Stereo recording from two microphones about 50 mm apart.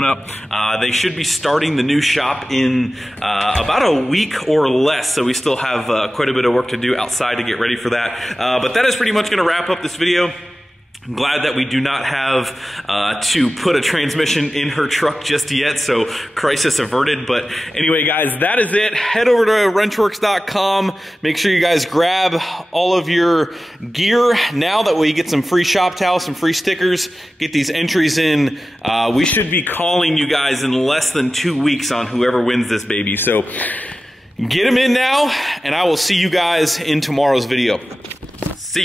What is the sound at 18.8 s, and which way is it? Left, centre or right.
A man's voice, centre.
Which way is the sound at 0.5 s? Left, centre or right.
Centre.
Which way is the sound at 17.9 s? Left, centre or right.
Left.